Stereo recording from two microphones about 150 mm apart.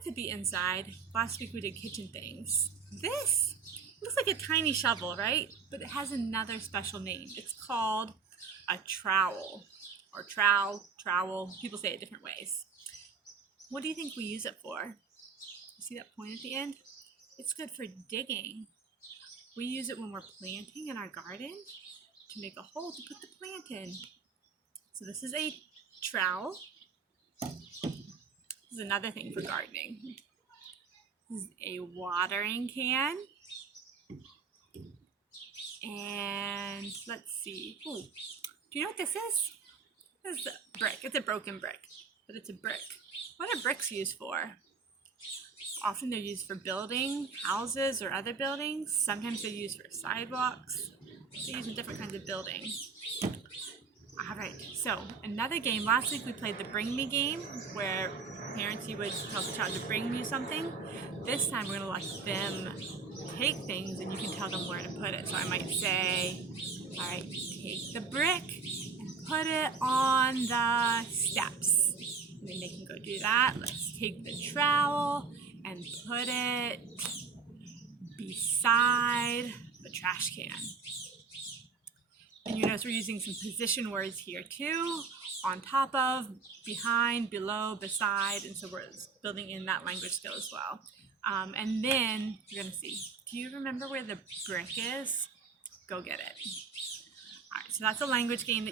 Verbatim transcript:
to be inside. Last week we did kitchen things. This looks like a tiny shovel, right? But it has another special name. It's called a trowel, or trowel, trowel. People say it different ways. What do you think we use it for? You see that point at the end? It's good for digging. We use it when we're planting in our garden to make a hole to put the plant in. So this is a trowel. This is another thing for gardening. This is a watering can. And let's see. Ooh, do you know what this is? This is a brick. It's a broken brick, but it's a brick. What are bricks used for? Often they're used for building houses or other buildings. Sometimes they're used for sidewalks. They're used in different kinds of building. All right, so another game. Last week we played the Bring Me game, where parents, you would tell the child to bring you something. This time we're going to let them take things and you can tell them where to put it. So I might say, all right, take the brick and put it on the steps. And then they can go do that. Let's take the trowel and put it beside the trash can. And you notice we're using some position words here too. On top of, behind, below, beside, and so we're building in that language skill as well. Um, and then you're gonna see, do you remember where the brick is? Go get it. All right, so that's a language game that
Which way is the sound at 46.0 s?
20° left (ahead or behind).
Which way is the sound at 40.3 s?
15° left (ahead or behind).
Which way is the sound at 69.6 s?
15° left (ahead or behind).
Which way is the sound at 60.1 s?
75° left (ahead or behind).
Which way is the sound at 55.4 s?
15° left (ahead or behind).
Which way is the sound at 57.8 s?
20° left (ahead or behind).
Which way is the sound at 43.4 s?
15° left (ahead or behind).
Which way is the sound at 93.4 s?
10° left (ahead or behind).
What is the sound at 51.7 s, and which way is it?
A woman's voice, 15° left (ahead or behind).